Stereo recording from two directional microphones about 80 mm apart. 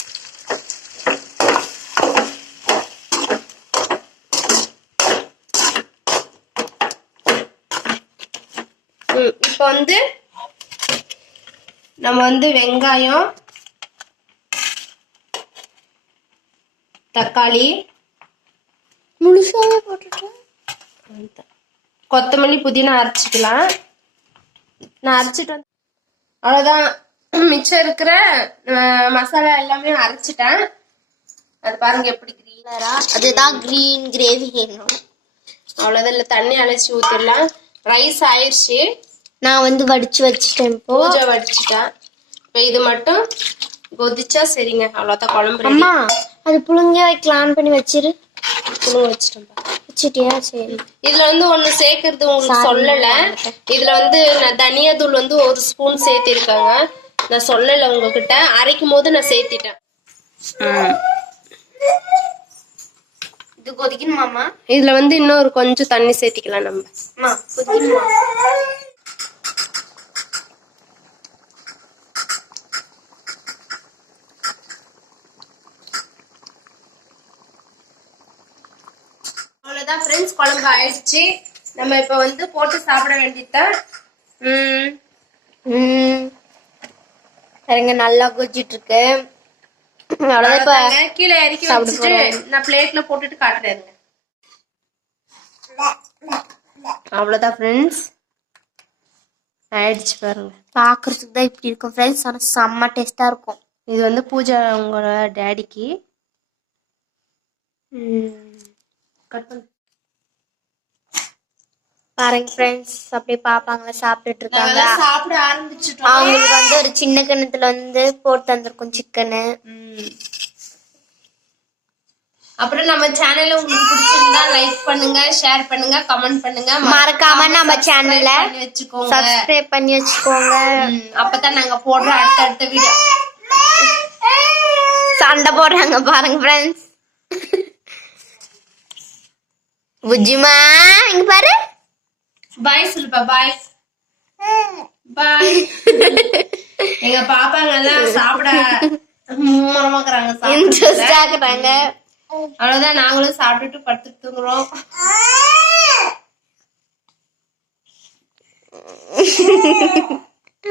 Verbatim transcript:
இப்போ வந்து நம்ம வந்து வெங்காயம், தக்காளி முழுசாவே போட்டுட்டோம், கொத்தமல்லி புதினா அரைச்சிக்கலாம். நான் அரைச்சிட்டு வந்து அவ்வளோதான். மிச்சம் இருக்கிற மசாலா எல்லாமே அரைச்சிட்டேன். அது பாருங்க எப்படி கிரீனரா, அதுதான் கிரீன் கிரேவி வேணும். அவ்வளோதான். இல்லை தண்ணி அழைச்சி ஊற்றிடலாம். ரைஸ் ஆயிடுச்சு. நான் வந்து வடிச்சு வச்சுட்டேன். பூஜை வடிச்சுட்டேன். இப்போ இது மட்டும் கொதிச்சா சரிங்க. அவ்வளோதான் குழம்பு. அம்மா அது புழுங்க வைக்கலாம் பண்ணி வச்சிரு. புழுங்க வச்சுட்டேன். வச்சுட்டியா? சரி. இதுல வந்து ஒண்ணு சேர்க்கறது உங்களுக்கு சொல்லல. இதுல வந்து நான் தனியா தூள் வந்து ஒரு ஸ்பூன் சேர்த்திருக்காங்க. நான் சொல்லல உங்ககிட்ட. அரைக்கும் போது நான் சேர்த்திட்டேன். இது கொதிக்கணுமாமா? இதுல வந்து இன்னும் ஒரு கொஞ்சம் தண்ணி சேர்த்திக்கலாம் நம்ம. கொதிக்கணுமா? அவ்வளவுதான் ஃப்ரெண்ட்ஸ், குழம்பு ஆயிடுச்சு. நம்ம இப்ப வந்து போட்டு சாப்பிட வேண்டியதுதான். உம் உம் பாருங்க நல்லா கொதிச்சிட்டு இருக்கு. கீழே இறக்கி வச்சுட்டு நான் பிளேட்ல போட்டுட்டு காட்டுறேன். அவ்வளவுதான் ஃப்ரெண்ட்ஸ், ஆயிடுச்சு பாருங்க. பாக்குறதுக்கு தான் இப்படி இருக்கும் ஃப்ரெண்ட்ஸ், ஆனா செம்ம டேஸ்டா இருக்கும். இது வந்து பூஜா உங்களோட டேடிக்கு. கட் பண்ணு பாருங்க ஃப்ரெண்ட்ஸ், அப்படியே பாப்பாங்களா சாப்பிட்டுட்டு இருக்காங்க. சாப்பிட ஆரம்பிச்சுட்டோம். அவங்களுக்கு வந்து ஒரு சின்ன கிண்ணத்துல வந்து போட்டு தந்திருக்கும் சிக்கனு. அப்புறம் நம்ம சேனல்ல உங்களுக்கு பிடிச்சிருந்தா லைக் பண்ணுங்க, ஷேர் பண்ணுங்க, கமெண்ட் பண்ணுங்க. மறக்காம நம்ம சேனல்ல சப்ஸ்கிரைப் பண்ணி வச்சுக்கோங்க. அப்பதான் நாங்க போடுற அடுத்த அடுத்த வீடியோ. சண்டை போடுறாங்க பாருங்க ஃப்ரெண்ட்ஸ். புஜ்ஜிமா இங்க பாரு. பாய் சொல்லுப்பா. பாய் பாய். எங்க பாப்பாங்க எல்லாம் சாப்பிட மும்மரமாக்குறாங்க, சாப்பிடுறாங்க. அவ்வளவுதான், நாங்களும் சாப்பிட்டுட்டு படுத்து தூங்குறோம்.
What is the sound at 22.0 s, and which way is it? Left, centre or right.
A woman's voice, left.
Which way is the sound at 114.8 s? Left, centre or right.
Right.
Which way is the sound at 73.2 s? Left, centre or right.
Right.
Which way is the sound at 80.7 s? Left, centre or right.
Left.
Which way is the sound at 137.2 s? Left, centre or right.
Centre.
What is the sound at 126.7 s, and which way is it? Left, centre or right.
A woman's voice, right.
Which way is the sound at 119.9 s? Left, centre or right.
Right.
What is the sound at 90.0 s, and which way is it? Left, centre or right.
A woman's voice, centre.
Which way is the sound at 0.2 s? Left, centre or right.
Left.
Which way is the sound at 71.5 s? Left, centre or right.
Right.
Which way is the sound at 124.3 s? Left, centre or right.
Centre.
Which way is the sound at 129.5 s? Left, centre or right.
Right.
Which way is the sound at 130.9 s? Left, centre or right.
Centre.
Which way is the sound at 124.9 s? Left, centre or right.
Centre.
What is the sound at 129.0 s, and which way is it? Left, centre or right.
Speech, right.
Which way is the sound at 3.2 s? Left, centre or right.
Left.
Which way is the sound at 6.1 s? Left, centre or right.
Left.